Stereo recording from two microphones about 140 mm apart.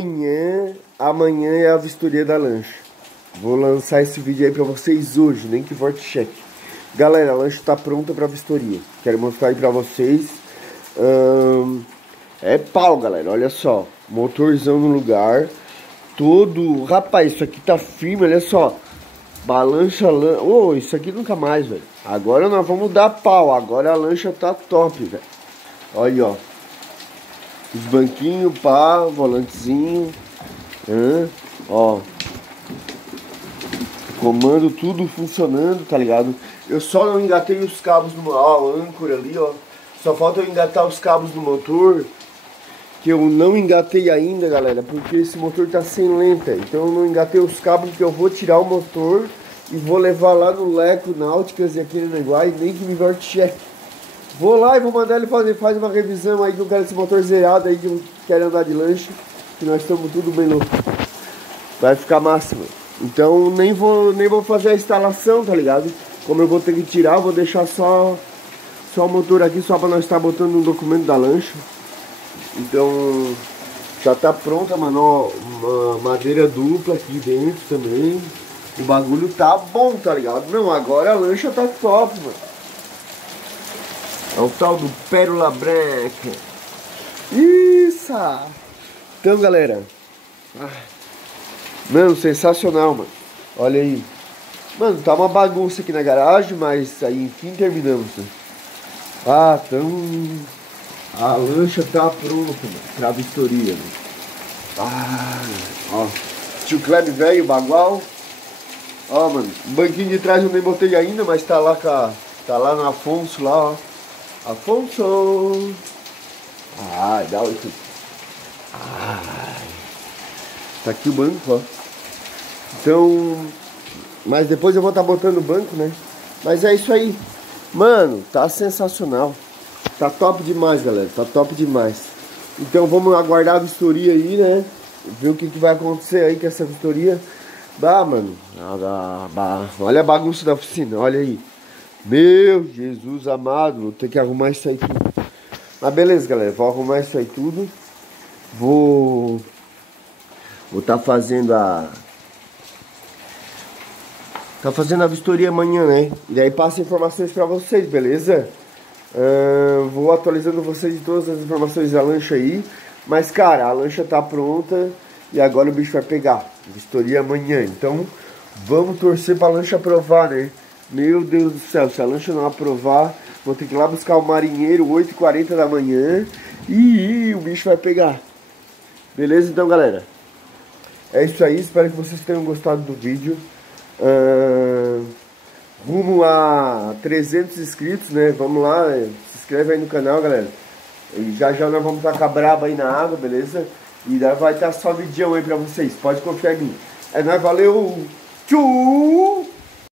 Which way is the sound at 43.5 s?
90° right.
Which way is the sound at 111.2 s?
5° left (ahead or behind).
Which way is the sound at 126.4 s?
30° right (ahead or behind).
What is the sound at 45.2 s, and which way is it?
Speech, 25° right (ahead or behind).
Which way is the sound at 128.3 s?
25° left (ahead or behind).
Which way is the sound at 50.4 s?
40° right (ahead or behind).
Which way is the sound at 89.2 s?
90° right.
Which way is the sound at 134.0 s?
45° right (ahead or behind).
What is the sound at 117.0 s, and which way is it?
Speech, 10° left (ahead or behind).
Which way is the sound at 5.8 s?
5° right (ahead or behind).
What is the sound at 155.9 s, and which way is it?
Speech, 65° right (ahead or behind).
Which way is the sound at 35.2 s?
25° right (ahead or behind).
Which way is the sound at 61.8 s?
Centre (ahead or behind).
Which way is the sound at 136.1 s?
20° right (ahead or behind).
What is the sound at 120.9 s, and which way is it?
Speech, 10° left (ahead or behind).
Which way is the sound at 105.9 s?
5° right (ahead or behind).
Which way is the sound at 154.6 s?
5° right (ahead or behind).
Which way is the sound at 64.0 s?
10° right (ahead or behind).